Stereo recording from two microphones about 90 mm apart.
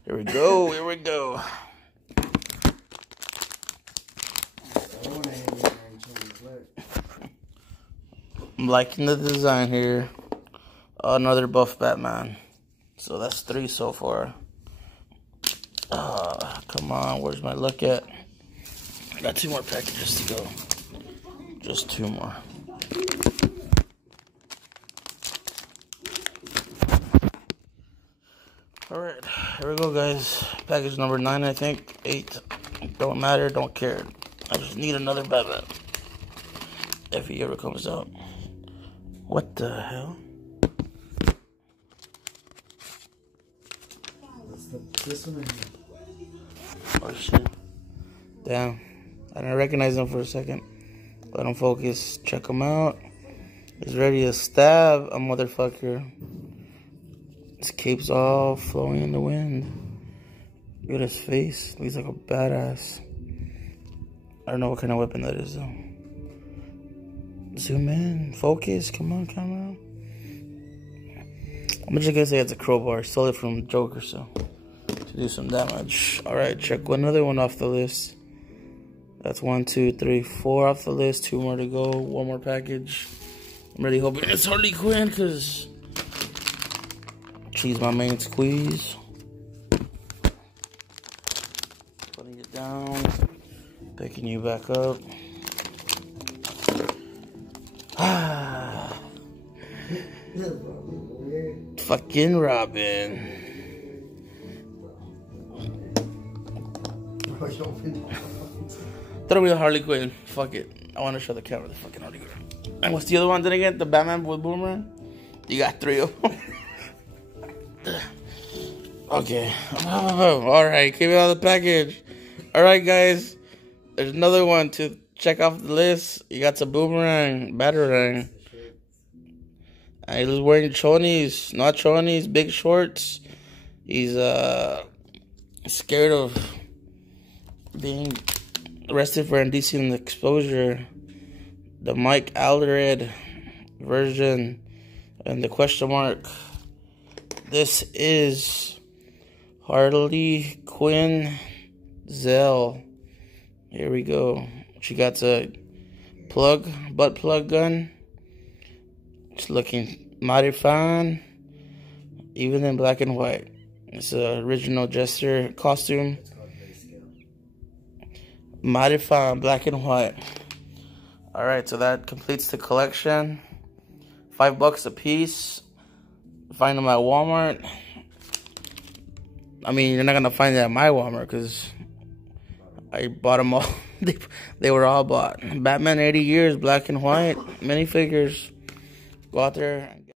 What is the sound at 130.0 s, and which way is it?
Speech, 35° left (ahead or behind).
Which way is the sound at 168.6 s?
30° left (ahead or behind).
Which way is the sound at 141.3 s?
25° left (ahead or behind).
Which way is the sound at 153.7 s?
25° left (ahead or behind).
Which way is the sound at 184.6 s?
45° left (ahead or behind).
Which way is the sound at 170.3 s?
45° left (ahead or behind).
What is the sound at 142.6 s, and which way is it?
Speech, 25° left (ahead or behind).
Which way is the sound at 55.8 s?
30° left (ahead or behind).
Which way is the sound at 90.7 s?
45° left (ahead or behind).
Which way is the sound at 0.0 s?
25° left (ahead or behind).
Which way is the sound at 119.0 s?
45° left (ahead or behind).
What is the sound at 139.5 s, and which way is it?
Speech, 35° left (ahead or behind).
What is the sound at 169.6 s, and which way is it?
Speech, 75° left (ahead or behind).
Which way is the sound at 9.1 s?
55° left (ahead or behind).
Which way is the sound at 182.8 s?
40° left (ahead or behind).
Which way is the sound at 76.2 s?
25° left (ahead or behind).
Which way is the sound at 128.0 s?
25° left (ahead or behind).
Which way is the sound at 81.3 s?
75° left (ahead or behind).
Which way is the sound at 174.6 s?
40° left (ahead or behind).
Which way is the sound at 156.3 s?
40° left (ahead or behind).